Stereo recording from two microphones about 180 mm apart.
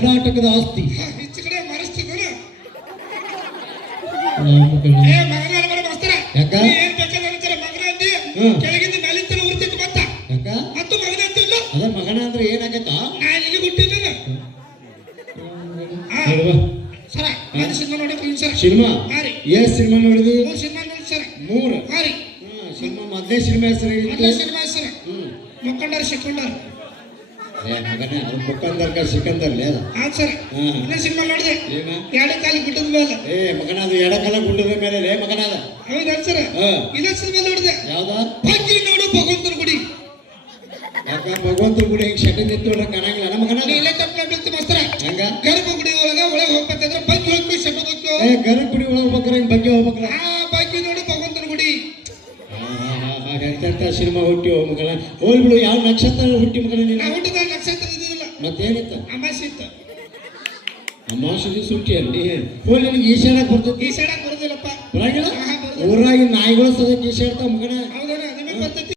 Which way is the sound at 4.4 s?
65° right (ahead or behind).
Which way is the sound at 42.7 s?
65° right (ahead or behind).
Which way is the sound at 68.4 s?
65° right (ahead or behind).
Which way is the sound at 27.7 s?
60° right (ahead or behind).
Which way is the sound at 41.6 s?
60° right (ahead or behind).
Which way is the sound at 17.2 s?
70° right (ahead or behind).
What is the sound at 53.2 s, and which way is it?
A man's voice, 65° right (ahead or behind).